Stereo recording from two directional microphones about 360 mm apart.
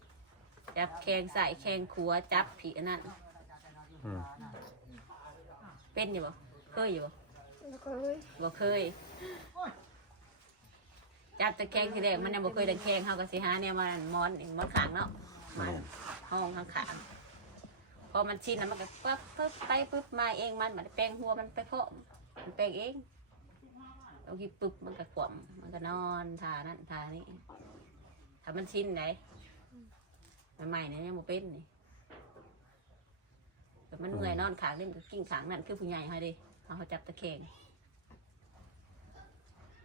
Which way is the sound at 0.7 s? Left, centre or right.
Right.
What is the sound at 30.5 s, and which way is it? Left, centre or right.
A woman's voice, right.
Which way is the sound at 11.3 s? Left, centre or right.
Right.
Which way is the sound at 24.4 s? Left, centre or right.
Right.